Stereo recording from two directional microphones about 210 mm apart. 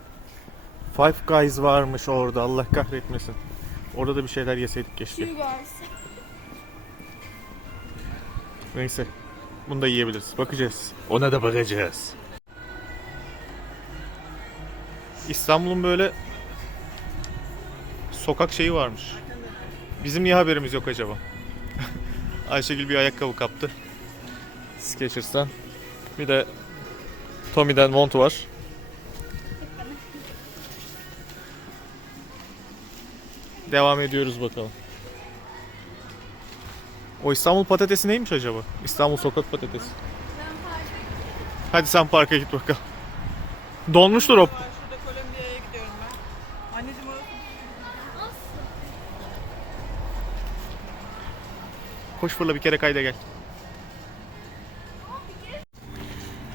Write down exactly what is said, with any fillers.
Five Guys varmış orada, Allah kahretmesin. Orada da bir şeyler yeseydik keşke. Neyse. Bunu da yiyebiliriz. Bakacağız. Ona da bakacağız. İstanbul'un böyle sokak şeyi varmış. Bizim niye haberimiz yok acaba? Ayşegül bir ayakkabı kaptı. Skechers'tan. Bir de Tommy'den mont var. Devam ediyoruz bakalım. O İstanbul patatesi neymiş acaba? İstanbul sokak patatesi. Hadi sen parka git bakalım. Donmuştur o. Şurada Kolombiya'ya gidiyorum ben. Anneciğim orası. Koş fırla bir kere kayda gel.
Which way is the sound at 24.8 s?
10° left (ahead or behind).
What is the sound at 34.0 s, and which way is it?
Speech, 20° left (ahead or behind).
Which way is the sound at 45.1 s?
30° left (ahead or behind).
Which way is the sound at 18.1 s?
5° left (ahead or behind).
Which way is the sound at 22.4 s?
Centre (ahead or behind).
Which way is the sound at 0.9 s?
15° right (ahead or behind).